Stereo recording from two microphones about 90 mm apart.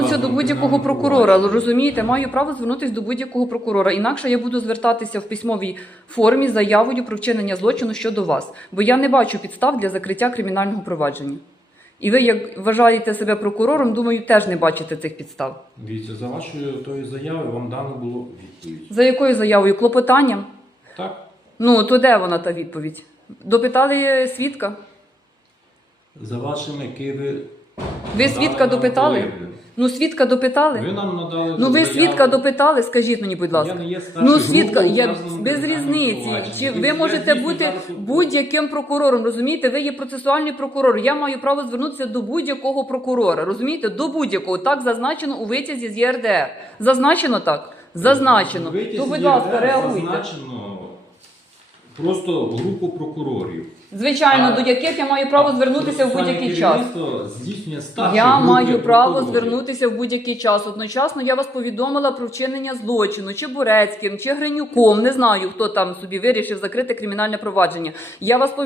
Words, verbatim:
Це до будь-якого прокурора, розумієте, маю право звернутися до будь-якого прокурора, інакше я буду звертатися в письмовій формі з заявою про вчинення злочину щодо вас, бо я не бачу підстав для закриття кримінального провадження. І ви, як вважаєте себе прокурором, думаю, теж не бачите цих підстав. Дивіться, за вашою тою заявою вам дано було відповідь. За якою заявою? Клопотанням? Так. Ну, то де вона та відповідь? Допитали свідка? За вашими, які ви... Ви свідка допитали? Ну, свідка допитали? Ви нам надали... Ну, ви свідка допитали, скажіть мені, будь ласка. Я не є старший. Ну, свідка, я без різниці. Чи ви можете бути будь-яким прокурором, розумієте? Ви є процесуальний прокурор. Я маю право звернутися до будь-якого прокурора, розумієте? До будь-якого. Так зазначено у витязі з Є Р Д Р. Зазначено так? Зазначено. То, будь ласка, реагуйте. Зазначено просто групу прокурорів. Звичайно, а, до яких я маю право звернутися в будь-який час. Я маю право звернутися в будь-який час. Одночасно я вас повідомила про вчинення злочину, чи Бурецьким, чи Гринюком, не знаю, хто там собі вирішив закрити кримінальне провадження. Я вас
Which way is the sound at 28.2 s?
5° left (ahead or behind).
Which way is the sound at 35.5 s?
25° left (ahead or behind).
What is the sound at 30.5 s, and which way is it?
Speech, 20° left (ahead or behind).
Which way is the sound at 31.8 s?
25° left (ahead or behind).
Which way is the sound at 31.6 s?
35° left (ahead or behind).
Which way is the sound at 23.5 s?
25° left (ahead or behind).